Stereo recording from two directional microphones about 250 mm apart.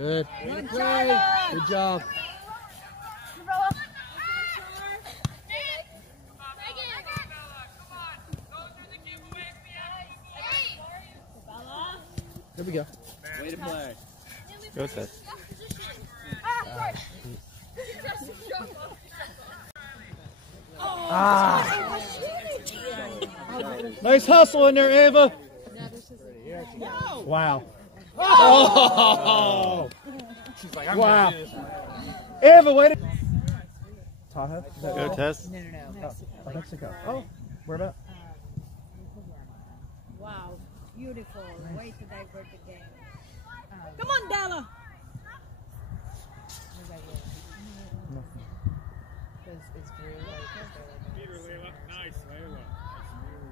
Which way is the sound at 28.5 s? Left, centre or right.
Centre.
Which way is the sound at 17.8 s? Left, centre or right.
Right.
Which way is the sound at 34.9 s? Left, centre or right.
Centre.